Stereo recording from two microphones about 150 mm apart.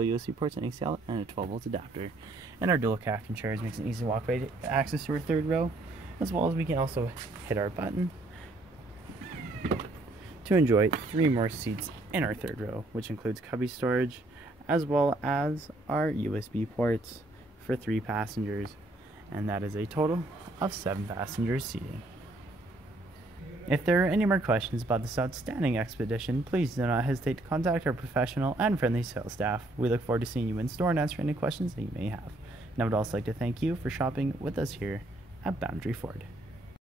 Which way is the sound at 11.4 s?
15° right (ahead or behind).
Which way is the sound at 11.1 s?
30° right (ahead or behind).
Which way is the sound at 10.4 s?
15° right (ahead or behind).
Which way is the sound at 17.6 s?
5° left (ahead or behind).